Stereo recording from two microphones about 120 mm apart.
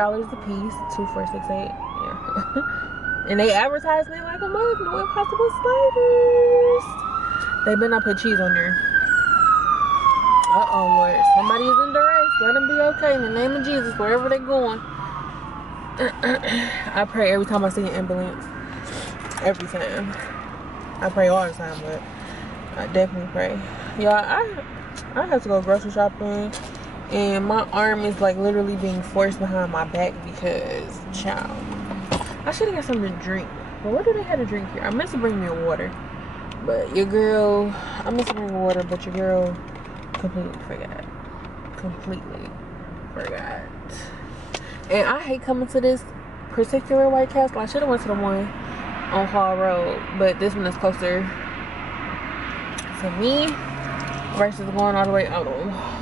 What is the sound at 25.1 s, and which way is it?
Speech, 20° left (ahead or behind).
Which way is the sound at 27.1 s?
Centre (ahead or behind).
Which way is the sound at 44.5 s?
Centre (ahead or behind).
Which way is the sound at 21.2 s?
Centre (ahead or behind).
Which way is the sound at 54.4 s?
10° left (ahead or behind).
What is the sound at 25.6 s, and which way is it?
Speech, centre (ahead or behind).